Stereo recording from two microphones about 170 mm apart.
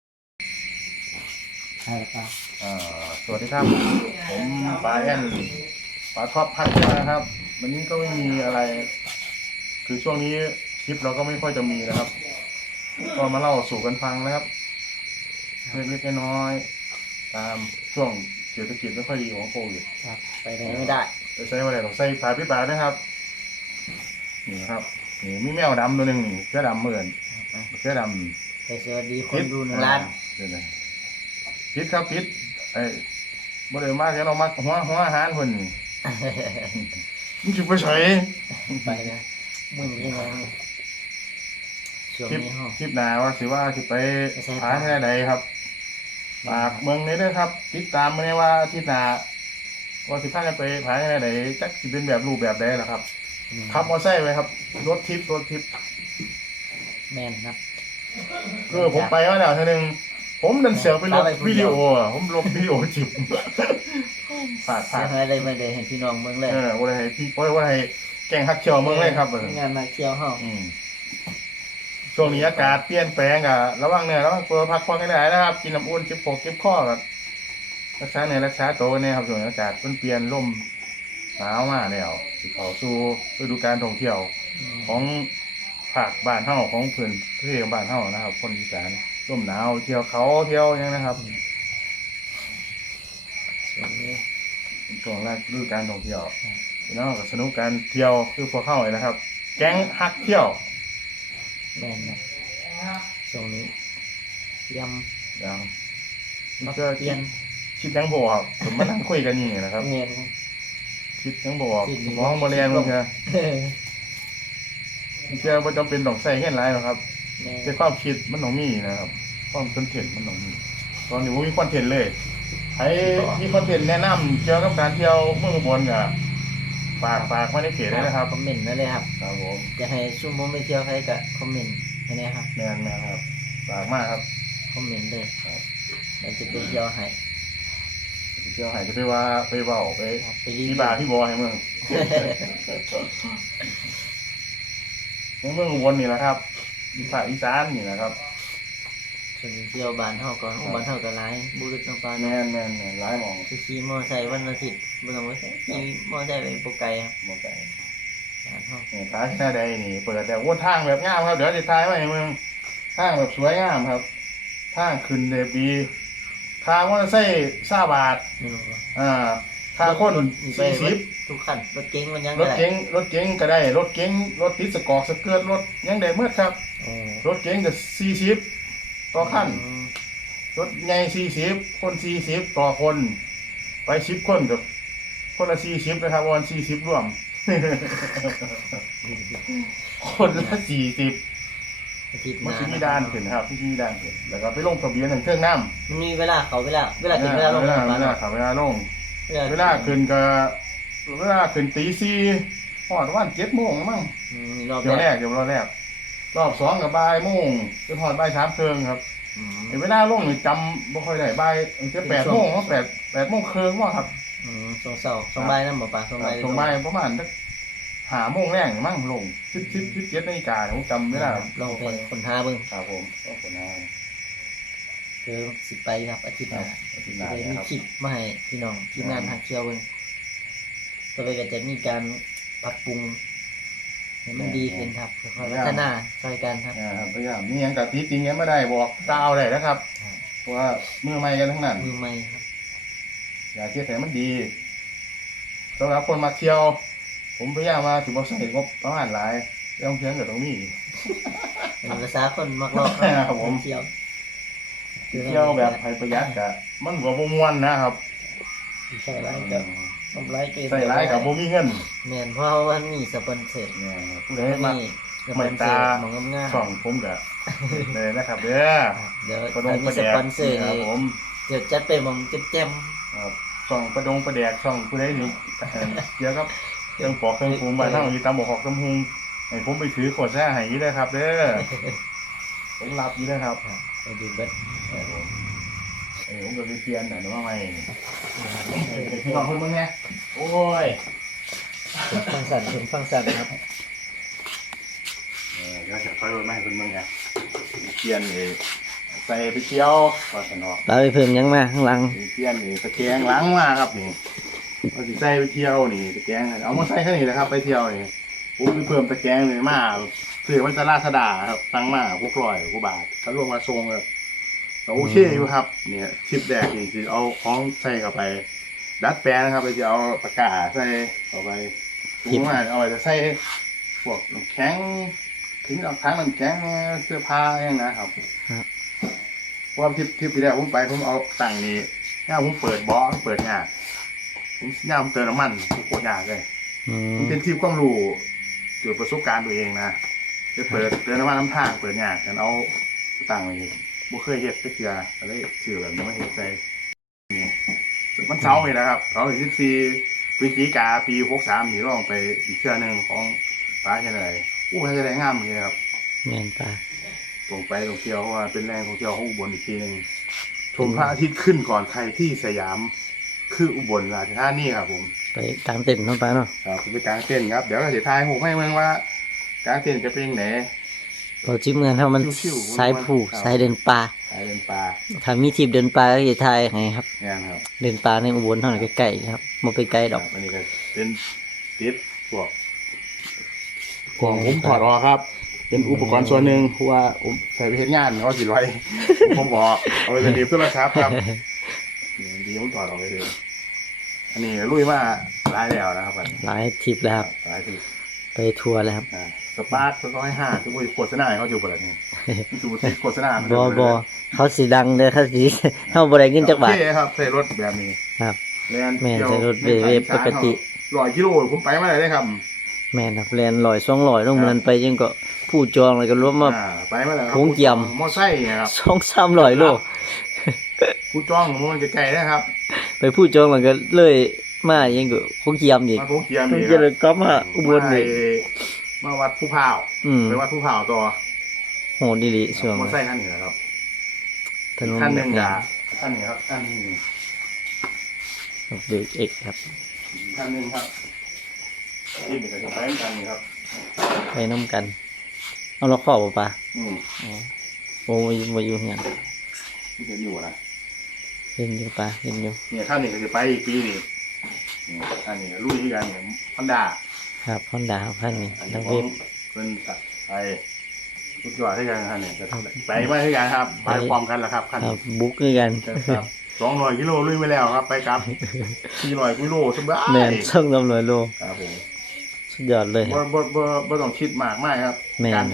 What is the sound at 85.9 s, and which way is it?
Speech, 10° left (ahead or behind).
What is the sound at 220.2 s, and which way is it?
Speech, 10° left (ahead or behind).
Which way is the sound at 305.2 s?
5° right (ahead or behind).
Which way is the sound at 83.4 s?
10° left (ahead or behind).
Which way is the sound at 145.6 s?
10° left (ahead or behind).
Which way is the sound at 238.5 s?
5° left (ahead or behind).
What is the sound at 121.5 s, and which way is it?
Speech, 5° left (ahead or behind).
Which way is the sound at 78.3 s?
5° left (ahead or behind).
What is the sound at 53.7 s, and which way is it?
Speech, 5° left (ahead or behind).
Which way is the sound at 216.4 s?
10° left (ahead or behind).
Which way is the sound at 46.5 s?
15° left (ahead or behind).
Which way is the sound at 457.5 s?
5° left (ahead or behind).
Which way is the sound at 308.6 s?
10° right (ahead or behind).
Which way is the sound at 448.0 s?
5° left (ahead or behind).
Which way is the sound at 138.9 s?
10° left (ahead or behind).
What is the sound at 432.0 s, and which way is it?
Speech, 5° left (ahead or behind).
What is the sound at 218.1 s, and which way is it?
Speech, 10° left (ahead or behind).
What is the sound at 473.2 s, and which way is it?
Speech, 15° right (ahead or behind).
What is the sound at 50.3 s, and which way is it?
Speech, 15° left (ahead or behind).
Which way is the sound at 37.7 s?
Centre (ahead or behind).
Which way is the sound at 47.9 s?
10° left (ahead or behind).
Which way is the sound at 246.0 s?
5° left (ahead or behind).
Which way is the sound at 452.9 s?
5° right (ahead or behind).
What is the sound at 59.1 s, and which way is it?
Speech, 5° left (ahead or behind).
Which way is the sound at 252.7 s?
10° left (ahead or behind).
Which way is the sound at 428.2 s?
5° left (ahead or behind).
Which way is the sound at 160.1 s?
10° left (ahead or behind).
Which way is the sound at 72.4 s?
5° left (ahead or behind).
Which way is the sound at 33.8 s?
15° left (ahead or behind).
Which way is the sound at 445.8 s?
5° left (ahead or behind).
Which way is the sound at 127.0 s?
10° left (ahead or behind).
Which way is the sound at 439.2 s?
10° left (ahead or behind).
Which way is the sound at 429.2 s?
5° right (ahead or behind).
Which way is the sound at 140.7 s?
10° left (ahead or behind).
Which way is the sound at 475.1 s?
5° left (ahead or behind).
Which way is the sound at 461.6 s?
10° right (ahead or behind).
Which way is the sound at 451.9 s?
5° left (ahead or behind).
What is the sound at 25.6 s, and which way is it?
A man's voice, 15° left (ahead or behind).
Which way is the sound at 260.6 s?
5° left (ahead or behind).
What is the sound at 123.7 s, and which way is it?
Speech, 10° left (ahead or behind).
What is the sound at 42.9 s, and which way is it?
A man's voice, 15° left (ahead or behind).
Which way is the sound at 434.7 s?
Centre (ahead or behind).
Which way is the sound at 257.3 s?
5° left (ahead or behind).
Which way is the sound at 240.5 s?
5° left (ahead or behind).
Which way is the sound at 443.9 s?
Centre (ahead or behind).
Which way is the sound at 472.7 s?
Centre (ahead or behind).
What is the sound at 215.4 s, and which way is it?
Speech, 20° right (ahead or behind).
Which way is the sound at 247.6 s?
5° left (ahead or behind).